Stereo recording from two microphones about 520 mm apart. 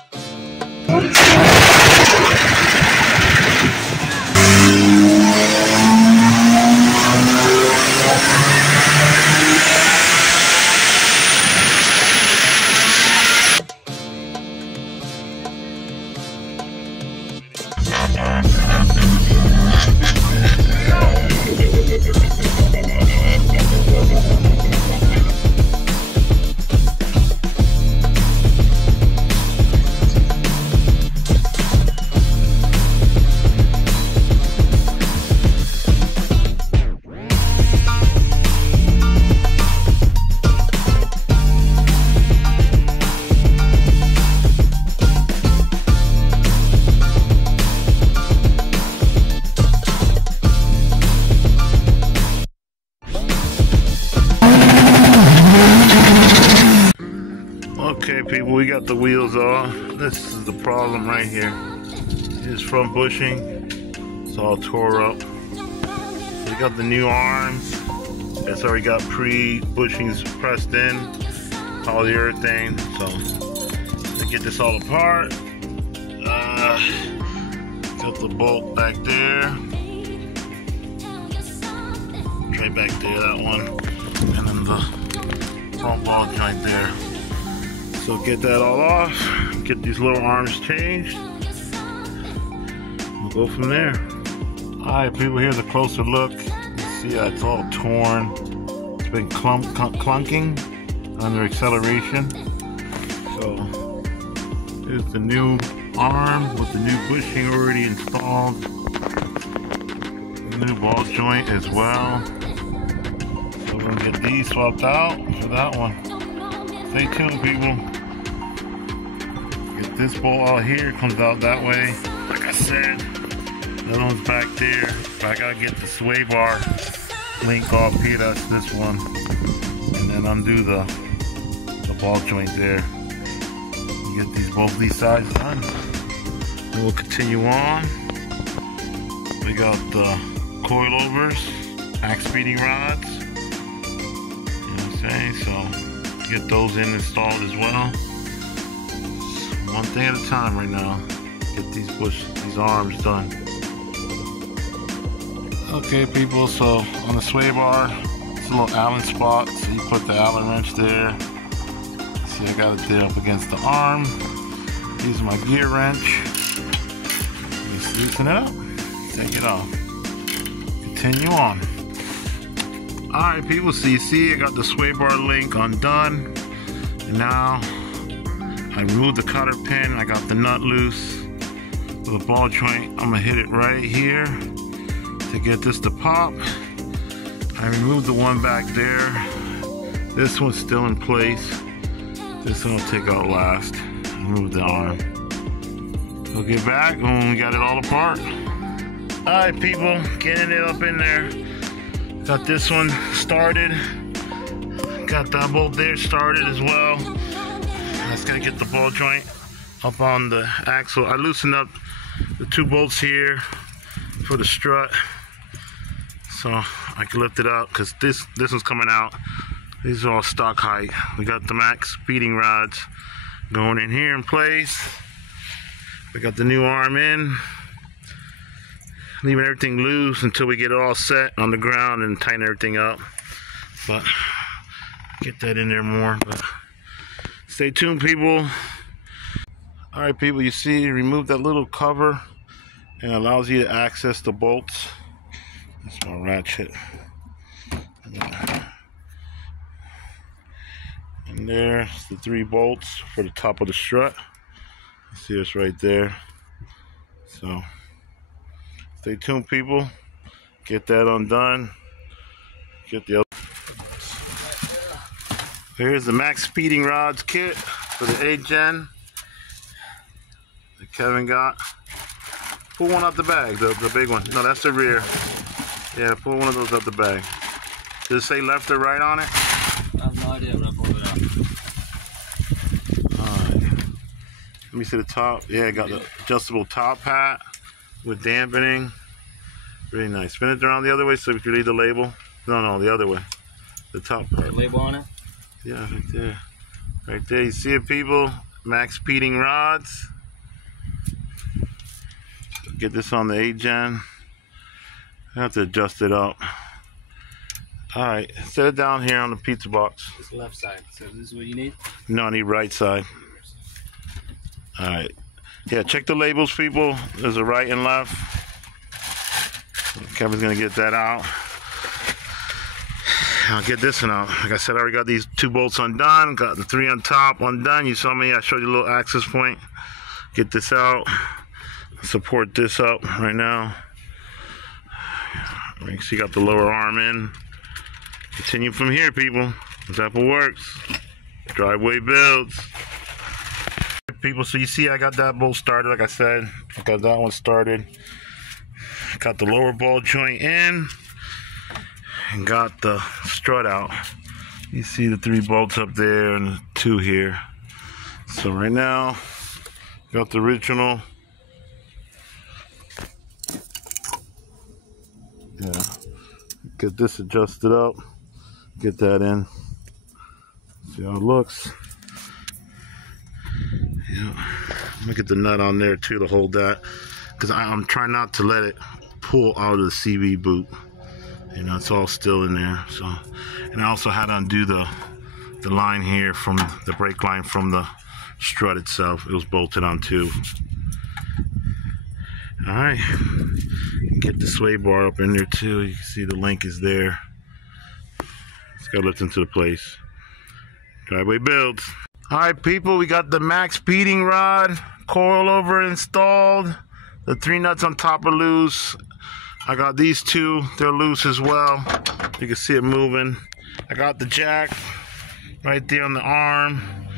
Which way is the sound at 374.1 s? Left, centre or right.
Right.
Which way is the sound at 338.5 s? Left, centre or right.
Right.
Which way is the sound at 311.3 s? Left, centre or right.
Right.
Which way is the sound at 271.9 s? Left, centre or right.
Right.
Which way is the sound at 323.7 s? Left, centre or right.
Right.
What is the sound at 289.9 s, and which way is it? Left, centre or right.
Speech, right.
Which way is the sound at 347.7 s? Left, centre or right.
Right.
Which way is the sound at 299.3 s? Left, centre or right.
Right.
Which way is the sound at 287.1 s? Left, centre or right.
Centre.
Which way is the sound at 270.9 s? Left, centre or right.
Right.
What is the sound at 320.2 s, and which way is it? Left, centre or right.
Speech, right.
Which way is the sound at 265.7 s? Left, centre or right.
Right.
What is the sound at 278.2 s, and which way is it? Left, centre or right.
Speech, centre.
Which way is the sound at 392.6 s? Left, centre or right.
Right.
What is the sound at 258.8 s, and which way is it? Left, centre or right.
Speech, right.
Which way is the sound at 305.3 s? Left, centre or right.
Right.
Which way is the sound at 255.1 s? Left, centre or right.
Right.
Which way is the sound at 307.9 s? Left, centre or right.
Right.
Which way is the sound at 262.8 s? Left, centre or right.
Right.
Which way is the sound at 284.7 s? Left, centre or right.
Right.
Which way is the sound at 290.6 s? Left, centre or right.
Right.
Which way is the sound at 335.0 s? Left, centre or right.
Right.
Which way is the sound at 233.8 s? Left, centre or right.
Right.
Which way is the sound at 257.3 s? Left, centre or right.
Right.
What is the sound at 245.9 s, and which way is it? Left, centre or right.
Speech, right.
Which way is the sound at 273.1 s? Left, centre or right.
Right.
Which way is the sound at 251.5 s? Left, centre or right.
Right.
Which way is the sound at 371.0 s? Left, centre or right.
Right.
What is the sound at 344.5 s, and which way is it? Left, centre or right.
Speech, right.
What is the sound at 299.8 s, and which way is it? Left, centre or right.
Speech, right.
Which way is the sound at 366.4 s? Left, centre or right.
Right.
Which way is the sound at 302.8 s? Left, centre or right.
Right.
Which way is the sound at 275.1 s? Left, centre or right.
Right.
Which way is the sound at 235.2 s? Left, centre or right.
Right.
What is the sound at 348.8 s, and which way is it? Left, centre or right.
Speech, right.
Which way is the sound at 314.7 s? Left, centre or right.
Right.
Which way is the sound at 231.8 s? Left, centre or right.
Right.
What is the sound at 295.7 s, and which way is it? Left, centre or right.
Speech, right.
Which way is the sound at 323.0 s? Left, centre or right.
Right.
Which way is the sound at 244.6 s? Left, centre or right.
Right.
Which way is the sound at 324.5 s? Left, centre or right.
Right.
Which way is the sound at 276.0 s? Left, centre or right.
Right.